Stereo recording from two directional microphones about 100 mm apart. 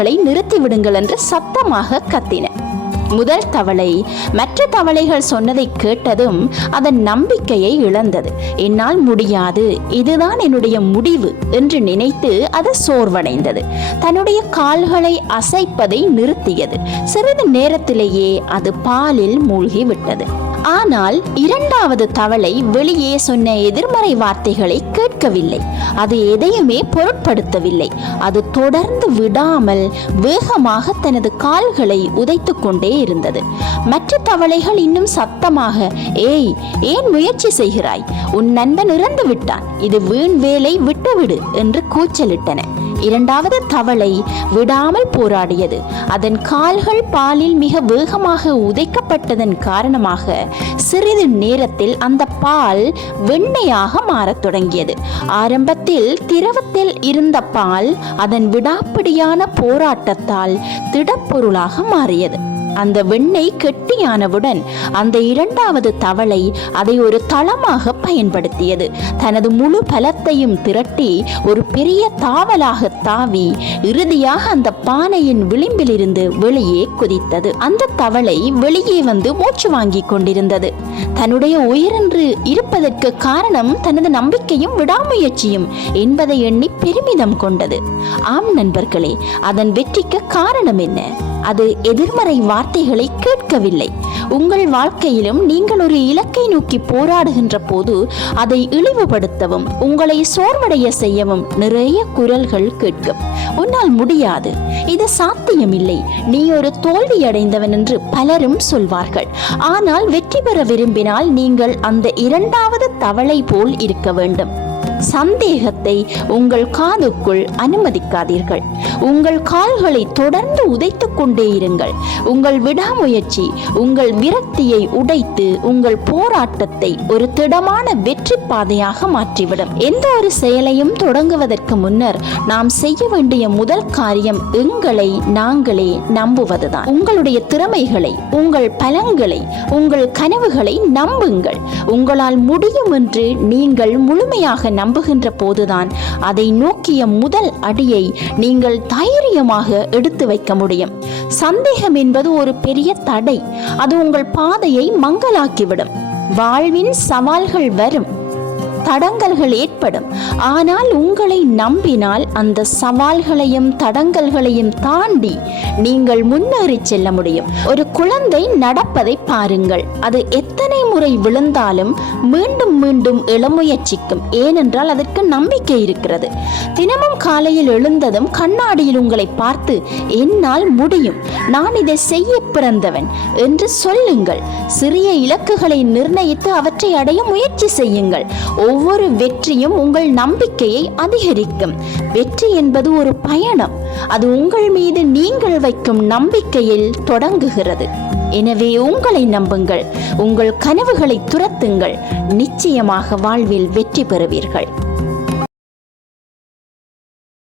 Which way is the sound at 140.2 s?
35° left (ahead or behind).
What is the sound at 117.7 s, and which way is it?
A woman's voice, 30° left (ahead or behind).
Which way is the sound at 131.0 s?
50° left (ahead or behind).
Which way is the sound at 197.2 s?
30° left (ahead or behind).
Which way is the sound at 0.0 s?
35° left (ahead or behind).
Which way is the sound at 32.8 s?
40° left (ahead or behind).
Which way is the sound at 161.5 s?
45° left (ahead or behind).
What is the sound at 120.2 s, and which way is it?
Speech, 60° left (ahead or behind).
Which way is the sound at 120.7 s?
45° left (ahead or behind).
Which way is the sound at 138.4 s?
45° left (ahead or behind).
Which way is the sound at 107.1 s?
35° left (ahead or behind).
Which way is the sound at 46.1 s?
40° left (ahead or behind).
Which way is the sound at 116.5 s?
40° left (ahead or behind).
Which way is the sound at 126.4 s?
40° left (ahead or behind).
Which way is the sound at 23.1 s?
45° left (ahead or behind).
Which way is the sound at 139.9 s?
55° left (ahead or behind).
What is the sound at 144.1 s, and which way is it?
Speech, 45° left (ahead or behind).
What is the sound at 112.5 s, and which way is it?
A woman's voice, 45° left (ahead or behind).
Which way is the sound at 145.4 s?
45° left (ahead or behind).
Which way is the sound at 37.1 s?
50° left (ahead or behind).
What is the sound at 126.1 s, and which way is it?
Speech, 55° left (ahead or behind).